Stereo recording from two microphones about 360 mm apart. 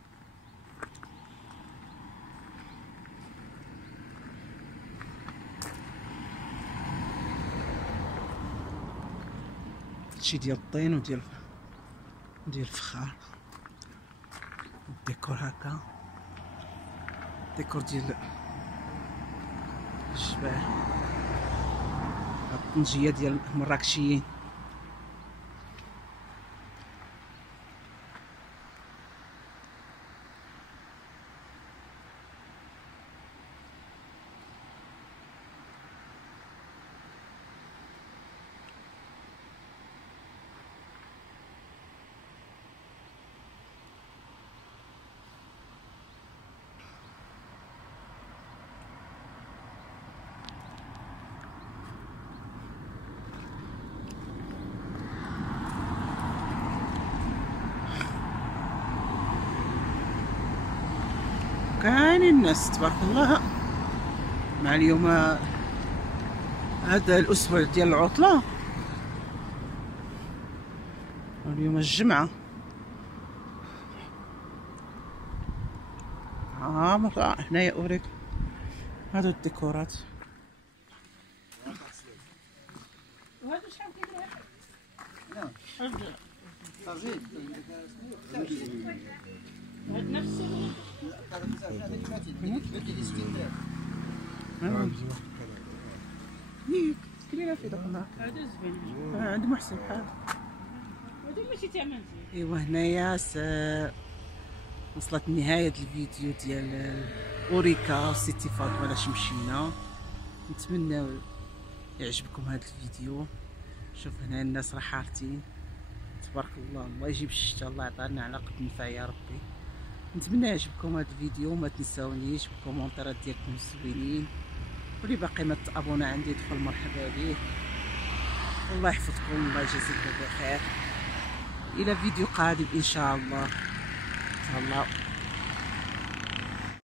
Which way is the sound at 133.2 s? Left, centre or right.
Left.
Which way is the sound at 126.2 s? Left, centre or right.
Right.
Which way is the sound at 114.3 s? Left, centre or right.
Centre.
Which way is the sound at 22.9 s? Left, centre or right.
Centre.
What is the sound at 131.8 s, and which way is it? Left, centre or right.
A man's voice, centre.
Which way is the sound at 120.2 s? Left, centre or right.
Centre.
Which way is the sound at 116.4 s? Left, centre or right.
Centre.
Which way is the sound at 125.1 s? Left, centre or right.
Centre.